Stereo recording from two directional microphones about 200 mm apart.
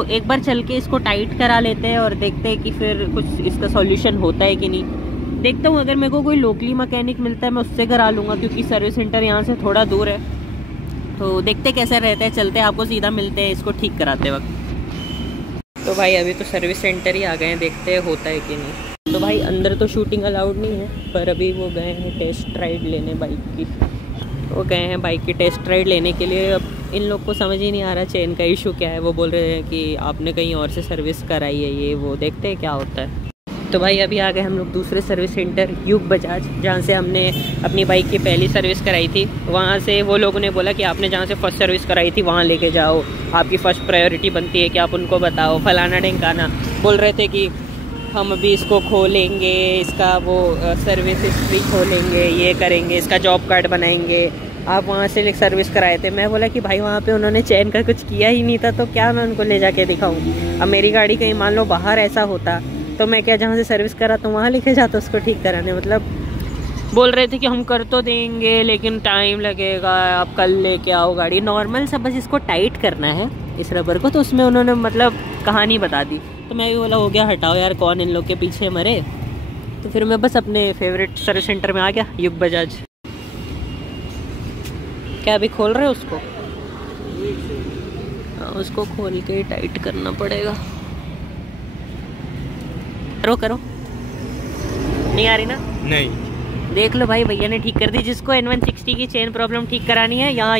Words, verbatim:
एक बार चल के इसको टाइट करा लेते हैं और देखते हैं कि फिर कुछ इसका सॉल्यूशन होता है कि नहीं। देखता हूँ, अगर मेरे को कोई लोकली मैकेनिक मिलता है मैं उससे करा लूँगा, क्योंकि सर्विस सेंटर यहाँ से थोड़ा दूर है। तो देखते कैसा रहता है, चलते हैं, आपको सीधा मिलते हैं इसको ठीक कराते वक्त। तो भाई अभी तो सर्विस सेंटर ही आ गए हैं, देखते हैं होता है कि नहीं। तो भाई अंदर तो शूटिंग अलाउड नहीं है, पर अभी वो गए हैं टेस्ट राइड लेने बाइक की। वो गए हैं बाइक की टेस्ट राइड लेने के लिए। अब इन लोग को समझ ही नहीं आ रहा चेन का इशू क्या है। वो बोल रहे हैं कि आपने कहीं और से सर्विस कराई है ये वो, देखते हैं क्या होता है। तो भाई अभी आ गए हम लोग दूसरे सर्विस सेंटर युग बजाज, जहाँ से हमने अपनी बाइक की पहली सर्विस कराई थी। वहाँ से वो लोगों ने बोला कि आपने जहाँ से फ़र्स्ट सर्विस कराई थी वहाँ लेके जाओ, आपकी फ़र्स्ट प्रायोरिटी बनती है कि आप उनको बताओ, फलाना ढिंकाना। बोल रहे थे कि हम अभी इसको खोलेंगे, इसका वो सर्विस हिस्ट्री खोलेंगे, ये करेंगे, इसका जॉब कार्ड बनाएंगे, आप वहाँ से सर्विस कराए थे। मैं बोला कि भाई वहाँ पे उन्होंने चेन का कुछ किया ही नहीं था, तो क्या मैं उनको ले जाके दिखाऊँ। अब मेरी गाड़ी कहीं मान लो बाहर ऐसा होता तो मैं क्या जहाँ से सर्विस करा तो वहाँ लेके जाता उसको ठीक कराने। मतलब बोल रहे थे कि हम कर तो देंगे लेकिन टाइम लगेगा, आप कल लेके आओ गाड़ी। नॉर्मल सा बस इसको टाइट करना है इस रबर को, तो उसमें उन्होंने मतलब कहानी बता दी। तो मैं भी बोला हो गया, हटाओ यार, कौन इन लोग के पीछे मरे। तो फिर मैं बस अपने फेवरेट सर्विस सेंटर में आ गया, युग बजाज। क्या अभी खोल रहे हो उसको? हाँ, उसको खोल के टाइट करना पड़ेगा। करो करो, नहीं आ रही ना? नहीं। देख लो भाई, भैया ने ठीक कर दी। जिसको एन वन सिक्सटी की चेन प्रॉब्लम ठीक करानी है यहाँ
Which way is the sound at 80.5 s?
15° left (ahead or behind).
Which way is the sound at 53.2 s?
5° left (ahead or behind).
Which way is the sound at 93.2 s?
Centre (ahead or behind).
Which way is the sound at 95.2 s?
5° right (ahead or behind).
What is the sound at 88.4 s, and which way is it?
Speech, 15° left (ahead or behind).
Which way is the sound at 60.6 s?
15° left (ahead or behind).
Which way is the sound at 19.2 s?
15° left (ahead or behind).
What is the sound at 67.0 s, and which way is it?
Speech, centre (ahead or behind).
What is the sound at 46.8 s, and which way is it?
Speech, 25° right (ahead or behind).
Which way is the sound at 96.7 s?
15° left (ahead or behind).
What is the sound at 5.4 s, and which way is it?
Speech, 35° left (ahead or behind).